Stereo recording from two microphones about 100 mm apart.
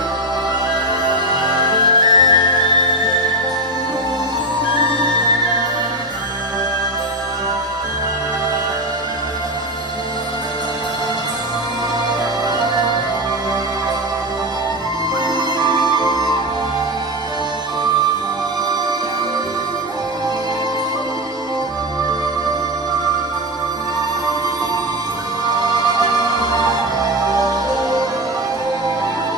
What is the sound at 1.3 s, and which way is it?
Music, 45° right (ahead or behind).